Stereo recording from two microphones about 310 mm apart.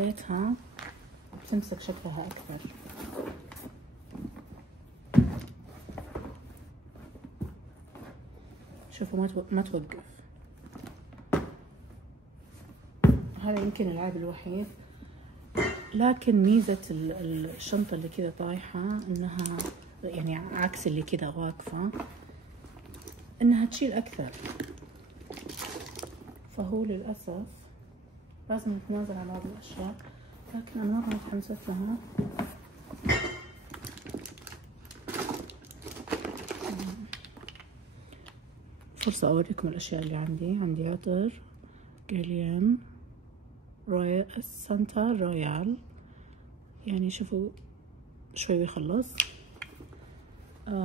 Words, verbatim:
ها تمسك شكلها أكثر. شوفوا ما ما توقف. هذا يمكن العيب الوحيد، لكن ميزة الشنطة اللي كذا طايحة انها يعني عكس اللي كذا واقفة انها تشيل اكثر، فهو للأسف لازم نتنازل عن بعض الاشياء، لكن انا مرة متحمسة لها. فرصة اوريكم الاشياء اللي عندي. عندي عطر جاليان رويال سانتا رويال، يعني شوفوا شوي ويخلص.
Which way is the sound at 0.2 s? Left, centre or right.
Right.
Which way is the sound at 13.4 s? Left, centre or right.
Centre.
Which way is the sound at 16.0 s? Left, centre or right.
Centre.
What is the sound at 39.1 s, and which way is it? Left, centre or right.
Speech, right.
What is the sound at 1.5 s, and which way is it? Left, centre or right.
Speech, centre.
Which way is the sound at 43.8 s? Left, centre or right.
Right.